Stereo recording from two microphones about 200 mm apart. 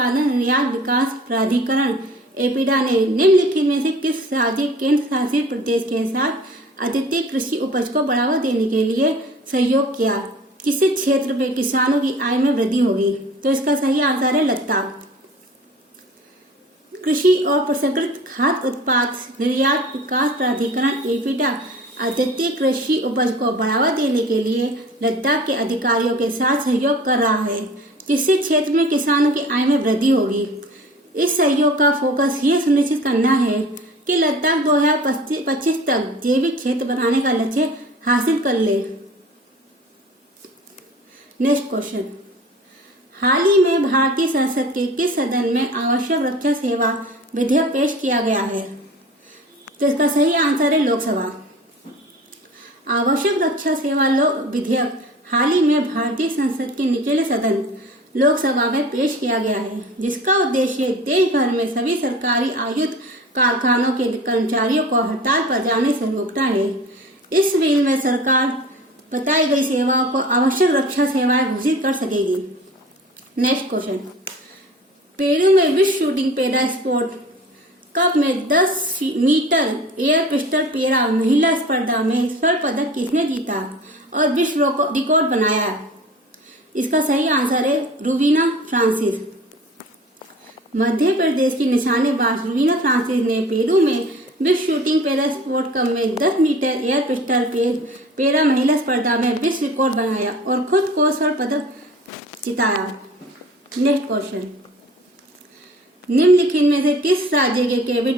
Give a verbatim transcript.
उत्पादन या विकास प्राधिकरण एपीडा ने निम्नलिखित में से किस राज्य केंद्र शासित प्रदेश के साथ अद्वितीय कृषि उपज को बढ़ावा देने के लिए सहयोग किया? किस क्षेत्र में किसानों की आय में वृद्धि होगी? तो इसका सही आंसर है लद्दाख। कृषि और प्रसंस्कृत खाद्य उत्पाद निर्यात विकास प्राधिकरण एपीडा अद्वितीय कृषि उपज को बढ़ावा देने के लिए लद्दाख के अधिकारियों के साथ सहयोग कर रहा है, जिससे क्षेत्र में किसानों की आय में वृद्धि होगी। इस सहयोग का फोकस ये सुनिश्चित करना है कि लद्दाख दो हजार पच्चीस तक जैविक क्षेत्र बनाने का लक्ष्य हासिल कर ले। नेक्स्ट क्वेश्चन, हाल ही में भारतीय संसद के किस सदन में आवश्यक रक्षा सेवा विधेयक पेश किया गया है? तो इसका सही आंसर है लोकसभा। आवश्यक रक्षा सेवा विधेयक हाल ही में भारतीय संसद के निचले सदन लोकसभा में पेश किया गया है, जिसका उद्देश्य देश भर में सभी सरकारी आयुध कारखानों के कर्मचारियों को हड़ताल पर जाने से रोकना है। इस बिल में सरकार बताई गई सेवाओं को आवश्यक रक्षा सेवाएं घोषित कर सकेगी। नेक्स्ट क्वेश्चन, पेरू में विश्व शूटिंग पैरा स्पोर्ट कप में दस मीटर एयर पिस्टल पैरा महिला स्पर्धा में स्वर्ण पदक किसने जीता और विश्व रिकॉर्ड बनाया? इसका सही आंसर है रूबीना फ्रांसिस। मध्य प्रदेश की निशानेबाज रूबीना फ्रांसिस ने पेरू में विश्व शूटिंग पैरा स्पोर्ट कप में दस मीटर एयर पिस्टल पैरा महिला स्पर्धा में विश्व रिकॉर्ड बनाया और खुद को स्वर्ण पदक जिताया। नेक्स्ट क्वेश्चन, निम्नलिखित में से किस राज्य के कैबिनेट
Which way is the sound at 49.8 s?
45° right (ahead or behind).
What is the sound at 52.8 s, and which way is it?
A woman's voice, 40° right (ahead or behind).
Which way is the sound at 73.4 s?
45° right (ahead or behind).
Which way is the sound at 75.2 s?
45° right (ahead or behind).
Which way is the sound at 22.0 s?
45° right (ahead or behind).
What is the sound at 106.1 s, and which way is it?
A woman's voice, 50° right (ahead or behind).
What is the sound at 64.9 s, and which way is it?
A woman's voice, 45° right (ahead or behind).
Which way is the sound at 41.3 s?
40° right (ahead or behind).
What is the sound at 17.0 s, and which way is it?
A woman's voice, 45° right (ahead or behind).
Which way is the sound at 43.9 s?
45° right (ahead or behind).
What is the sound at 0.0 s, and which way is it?
A woman's voice, 45° right (ahead or behind).